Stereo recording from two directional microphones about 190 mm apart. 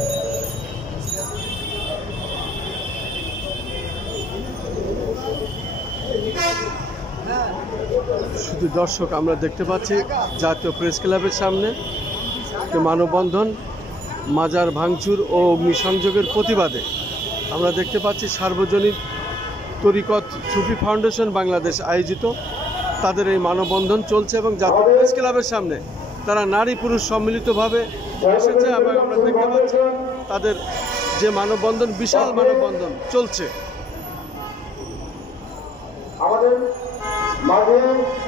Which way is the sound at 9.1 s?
10° right (ahead or behind).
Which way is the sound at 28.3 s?
20° left (ahead or behind).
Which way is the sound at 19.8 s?
5° right (ahead or behind).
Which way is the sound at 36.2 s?
45° left (ahead or behind).